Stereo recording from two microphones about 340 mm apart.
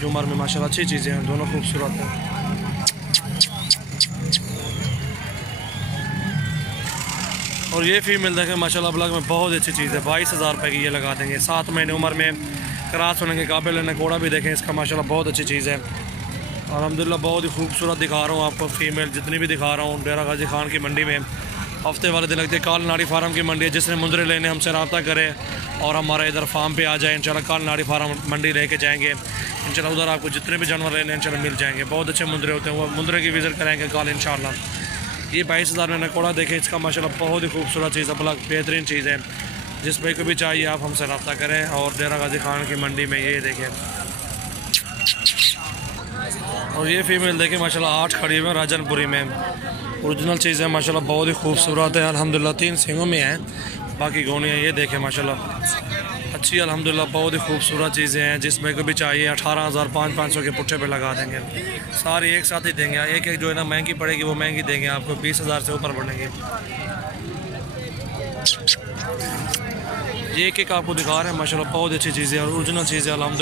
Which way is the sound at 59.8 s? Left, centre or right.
Right.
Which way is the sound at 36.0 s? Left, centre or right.
Right.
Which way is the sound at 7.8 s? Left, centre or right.
Centre.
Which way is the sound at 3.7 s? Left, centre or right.
Centre.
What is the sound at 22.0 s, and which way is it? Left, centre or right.
Speech, centre.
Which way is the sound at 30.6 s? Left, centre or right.
Right.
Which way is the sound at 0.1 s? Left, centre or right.
Centre.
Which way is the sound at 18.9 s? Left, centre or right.
Right.